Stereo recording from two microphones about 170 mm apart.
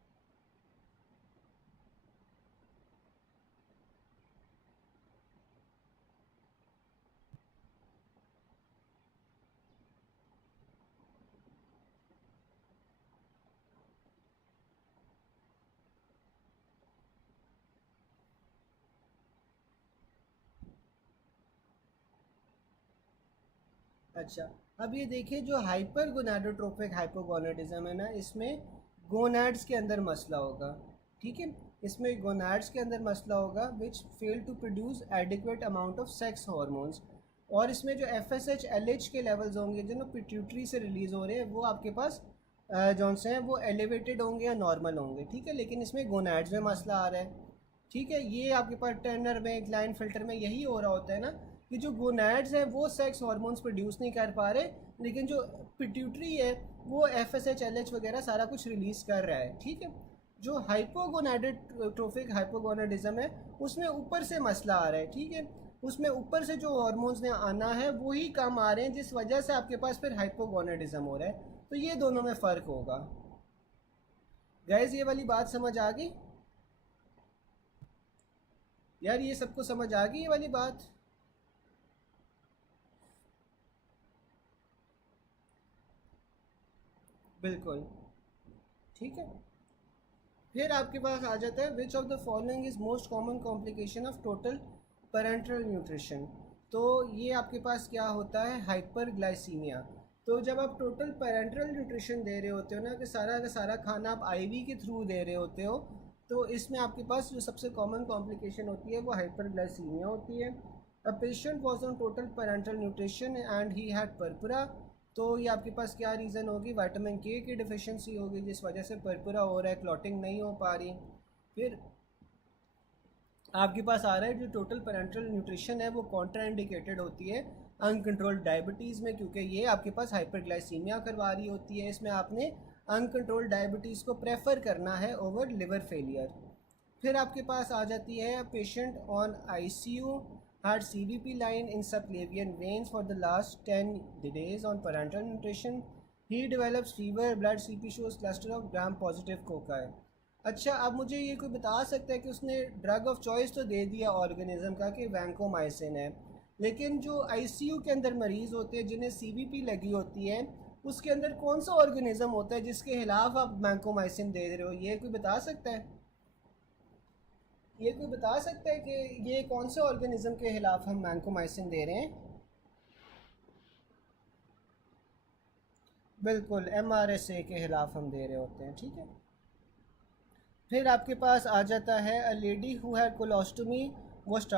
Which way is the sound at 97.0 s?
25° right (ahead or behind).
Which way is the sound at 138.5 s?
20° right (ahead or behind).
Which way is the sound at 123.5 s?
25° right (ahead or behind).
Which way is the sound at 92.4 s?
25° right (ahead or behind).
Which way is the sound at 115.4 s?
25° right (ahead or behind).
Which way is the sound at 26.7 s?
25° right (ahead or behind).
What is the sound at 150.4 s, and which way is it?
Speech, 25° right (ahead or behind).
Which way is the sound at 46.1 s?
25° right (ahead or behind).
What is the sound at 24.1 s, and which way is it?
Speech, 25° right (ahead or behind).